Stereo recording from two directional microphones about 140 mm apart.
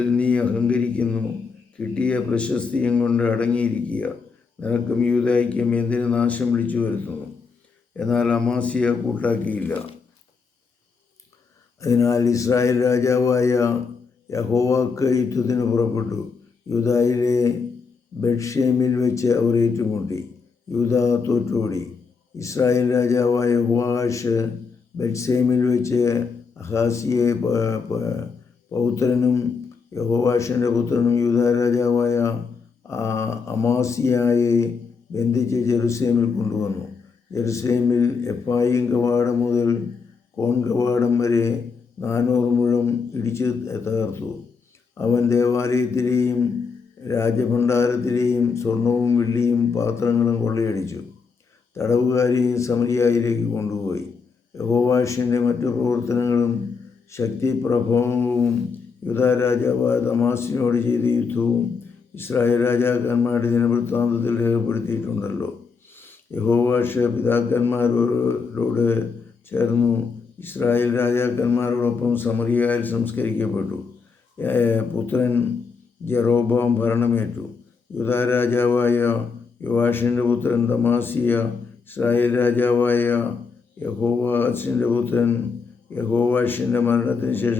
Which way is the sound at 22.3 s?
20° left (ahead or behind).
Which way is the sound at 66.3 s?
15° left (ahead or behind).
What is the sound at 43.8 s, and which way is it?
Speech, 20° left (ahead or behind).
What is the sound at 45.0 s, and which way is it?
Mantra, 20° left (ahead or behind).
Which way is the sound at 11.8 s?
25° left (ahead or behind).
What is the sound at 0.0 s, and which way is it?
Mantra, 10° left (ahead or behind).